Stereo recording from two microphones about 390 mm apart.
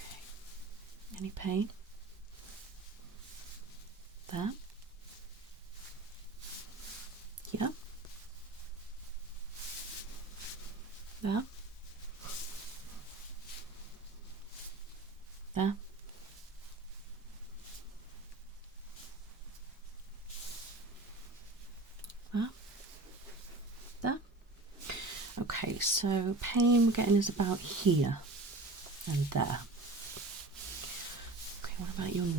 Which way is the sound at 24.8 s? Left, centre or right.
Right.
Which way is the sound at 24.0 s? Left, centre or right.
Right.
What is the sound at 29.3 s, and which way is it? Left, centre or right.
Speech, right.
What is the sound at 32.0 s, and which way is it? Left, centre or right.
Speech, right.